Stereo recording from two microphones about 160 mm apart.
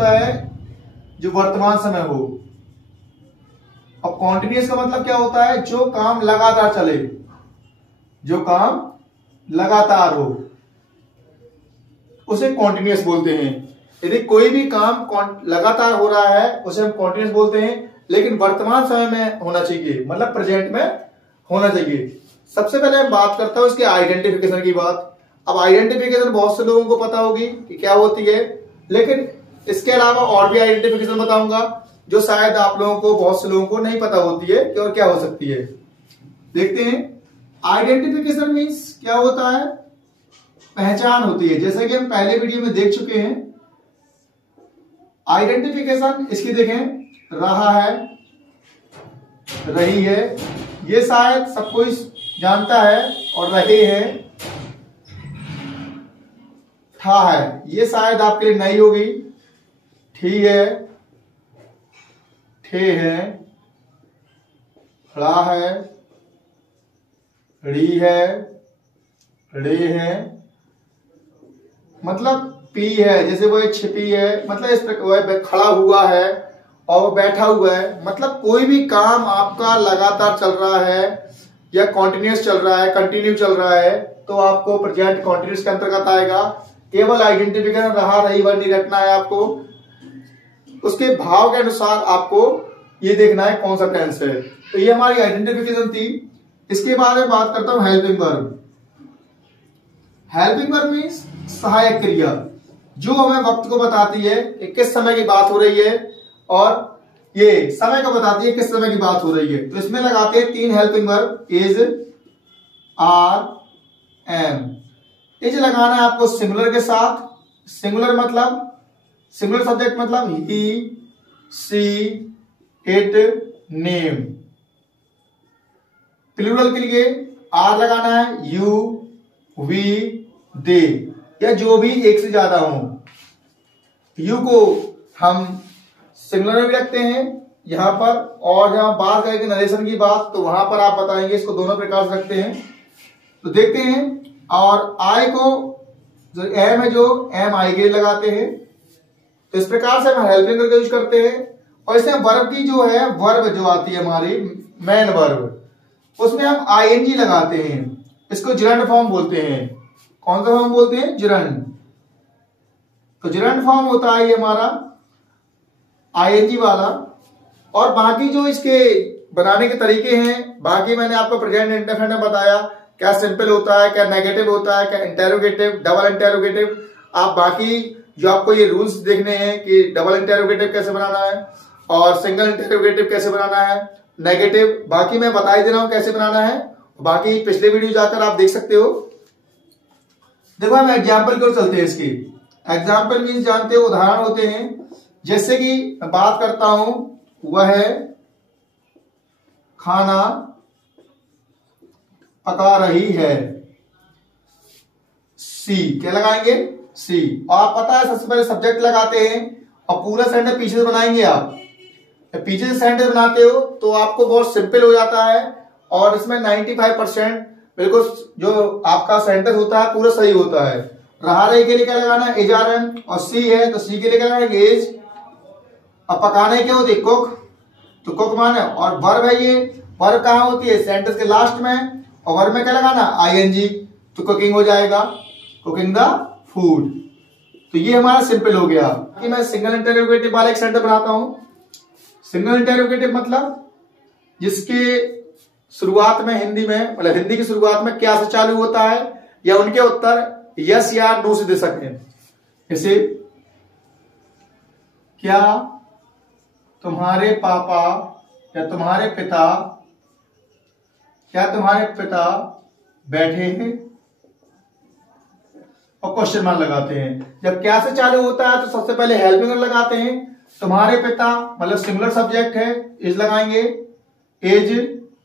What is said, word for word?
है जो वर्तमान समय हो। अब कॉन्टिन्यूअस का मतलब क्या होता है? जो काम लगातार चले, जो काम लगातार हो उसे कॉन्टिन्यूअस बोलते हैं। यदि कोई भी काम लगातार हो रहा है उसे हम कॉन्टिन्यूअस बोलते हैं, लेकिन वर्तमान समय में होना चाहिए, मतलब प्रेजेंट में होना चाहिए। सबसे पहले मैं बात करता हूं इसके आइडेंटिफिकेशन की बात। अब आइडेंटिफिकेशन बहुत से लोगों को पता होगी कि क्या होती है, लेकिन इसके अलावा और भी आइडेंटिफिकेशन बताऊंगा जो शायद आप लोगों को, बहुत से लोगों को नहीं पता होती है कि और क्या हो सकती है। देखते हैं। आइडेंटिफिकेशन मीन्स क्या होता है? पहचान होती है, जैसे कि हम पहले वीडियो में देख चुके हैं। आइडेंटिफिकेशन इसकी देखें, रहा है, रही है, ये शायद सब कोई जानता है, और रहे हैं, था है, ये शायद आपके लिए नई होगी। ठी है, ठे है, खड़ा है, री है, रे है, मतलब पी है, जैसे वो छिपी है, मतलब इस प्रकार खड़ा हुआ है और वो बैठा हुआ है। मतलब कोई भी काम आपका लगातार चल रहा है या कॉन्टिन्यूअस चल रहा है, कंटिन्यू चल रहा है, तो आपको प्रेजेंट कॉन्टिन्यूअस के अंतर्गत आएगा। केवल आइडेंटिफिकेशन रहा, रही, बनी रखना है आपको। उसके भाव के अनुसार आपको ये देखना है कौन सा टेंस है। तो ये हमारी आइडेंटिफिकेशन थी। इसके बाद में बात करता हूं helping verb. Helping verb means सहायक क्रिया, जो हमें वक्त को बताती है कि किस समय की बात हो रही है, और ये समय को बताती है किस समय की बात हो रही है। तो इसमें लगाते हैं तीन helping verb, is, are, M. Is लगाना है आपको सिंगुलर के साथ। सिंगुलर मतलब, सिंगुलर सब्जेक्ट मतलब ही, सी, इट, नेम। प्लूरल के लिए आर लगाना है यू, वी, दे, या जो भी एक से ज्यादा हो। यू को हम सिंगुलर में भी रखते हैं यहां पर, और जहां बात करेंगे नरेशन की बात तो वहां पर आप बताएंगे इसको दोनों प्रकार से रखते हैं। तो देखते हैं। और आई को जो एम है, जो एम आई के लिए लगाते हैं। तो इस प्रकार से हम हेल्पिंग करके यूज करते हैं। और इसमें वर्ब की जो है, वर्ब जो आती है हमारी मेन वर्ब, उसमें हम आईएनजी लगाते हैं। इसको जिरंड फॉर्म बोलते हैं। कौन सा फॉर्म बोलते हैं? जिरंड। तो जिरंड फॉर्म होता है ये हमारा आईएनजी वाला। और बाकी जो इसके बनाने के तरीके हैं, बाकी मैंने आपको प्रेजेंट इंडेफिनिट में बताया, क्या सिंपल होता है, क्या नेगेटिव होता है, क्या इंटेरोगेटिव, डबल इंटेरोगेटिव। आप बाकी जो आपको ये रूल्स देखने हैं कि डबल इंटेरोगेटिव कैसे बनाना है और सिंगल इंटेरोगेटिव कैसे बनाना है, नेगेटिव, बाकी मैं बता ही दे रहा हूं कैसे बनाना है। बाकी पिछले वीडियो जाकर आप देख सकते हो। देखो हम एग्जाम्पल की ओर चलते हैं। इसकी एग्जाम्पल मीन्स जानते हो, उदाहरण होते हैं। जैसे कि मैं बात करता हूं, वह खाना पका रही है। सी क्या लगाएंगे? सी। और आप पता है सबसे पहले सब्जेक्ट लगाते हैं और पूरा सेंटेंस पीछे से बनाएंगे। आप पीछे से सेंटेंस बनाते हो तो आपको बहुत सिंपल हो जाता है, और इसमें पचानवे परसेंट बिल्कुल जो आपका सेंटेंस होता है पूरा सही होता है। रहा रही के लिए क्या लगाना है? Is, are, M. और सी है तो सी के लिए क्या लगाएंगे? इज। अब पकाने क्या होती है? कुक। तो कुक माने, और वर्ब है ये, वर्ब कहां होती है? सेंटेंस के लास्ट में। और वर्ब में क्या लगाना? आईएनजी। तो कुकिंग हो जाएगा, कुकिंग द फूड। तो ये हमारा सिंपल हो गया। कि मैं सिंगल इंटेरोगेटिव वाला एक सेंटेंस बनाता हूं। सिंगल इंटेरोगेटिव मतलब जिसके शुरुआत में हिंदी में, मतलब हिंदी की शुरुआत में क्या से चालू होता है, या उनके उत्तर यस या नो से दे सकते हैं। जैसे क्या तुम्हारे पापा या तुम्हारे पिता, क्या तुम्हारे पिता बैठे हैं, और क्वेश्चन मार्क लगाते हैं। जब क्या से चालू होता है तो सबसे पहले हेल्पिंग लगाते हैं। तुम्हारे पिता मतलब सिंगुलर सब्जेक्ट है, इज लगाएंगे, इज,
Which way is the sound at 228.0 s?
20° left (ahead or behind).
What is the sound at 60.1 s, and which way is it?
Speech, 15° left (ahead or behind).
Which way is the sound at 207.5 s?
20° left (ahead or behind).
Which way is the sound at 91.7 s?
25° left (ahead or behind).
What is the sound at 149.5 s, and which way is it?
A man's voice, 15° left (ahead or behind).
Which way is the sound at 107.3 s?
15° left (ahead or behind).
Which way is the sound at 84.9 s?
20° left (ahead or behind).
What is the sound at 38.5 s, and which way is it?
Speech, 25° left (ahead or behind).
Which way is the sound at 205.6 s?
15° left (ahead or behind).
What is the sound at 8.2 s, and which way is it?
A man's voice, 15° left (ahead or behind).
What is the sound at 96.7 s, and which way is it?
A man's voice, 25° left (ahead or behind).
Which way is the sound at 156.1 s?
20° left (ahead or behind).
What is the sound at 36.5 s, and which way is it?
Speech, 25° left (ahead or behind).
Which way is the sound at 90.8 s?
25° left (ahead or behind).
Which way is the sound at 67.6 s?
15° left (ahead or behind).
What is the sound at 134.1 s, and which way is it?
A man's voice, 15° left (ahead or behind).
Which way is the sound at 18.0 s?
30° left (ahead or behind).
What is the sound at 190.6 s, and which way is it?
Speech, 25° left (ahead or behind).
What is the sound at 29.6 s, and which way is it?
Speech, 30° left (ahead or behind).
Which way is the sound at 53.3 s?
15° left (ahead or behind).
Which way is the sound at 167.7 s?
20° left (ahead or behind).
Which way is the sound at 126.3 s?
15° left (ahead or behind).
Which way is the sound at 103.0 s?
25° left (ahead or behind).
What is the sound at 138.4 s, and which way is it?
A man's voice, 15° left (ahead or behind).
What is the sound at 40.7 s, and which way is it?
Speech, 25° left (ahead or behind).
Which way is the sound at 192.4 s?
25° left (ahead or behind).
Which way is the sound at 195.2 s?
25° left (ahead or behind).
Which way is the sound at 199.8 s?
15° left (ahead or behind).